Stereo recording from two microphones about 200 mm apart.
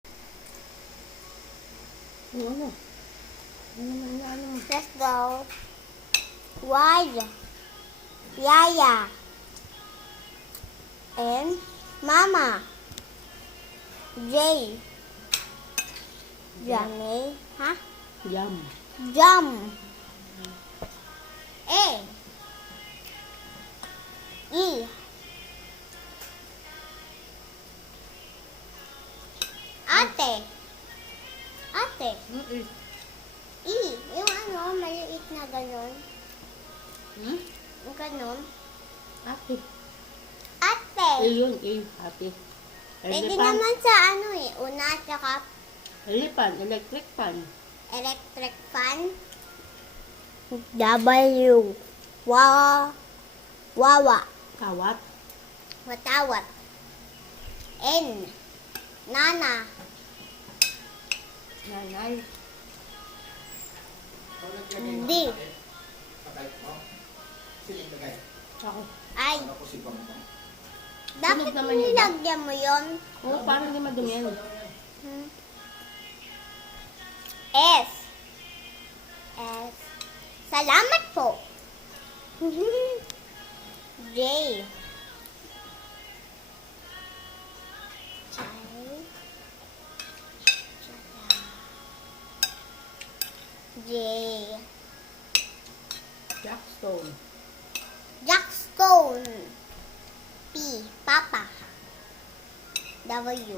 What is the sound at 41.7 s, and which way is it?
A woman's voice, 45° left (ahead or behind).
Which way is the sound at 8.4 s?
10° left (ahead or behind).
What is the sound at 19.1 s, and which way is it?
A child's voice, 15° left (ahead or behind).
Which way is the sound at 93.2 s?
30° left (ahead or behind).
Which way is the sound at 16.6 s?
15° left (ahead or behind).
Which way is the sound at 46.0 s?
45° left (ahead or behind).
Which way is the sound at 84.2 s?
5° left (ahead or behind).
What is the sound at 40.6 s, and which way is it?
Babbling, centre (ahead or behind).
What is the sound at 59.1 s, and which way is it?
A child's voice, 10° left (ahead or behind).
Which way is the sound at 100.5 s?
5° left (ahead or behind).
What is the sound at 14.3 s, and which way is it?
A child's voice, 15° left (ahead or behind).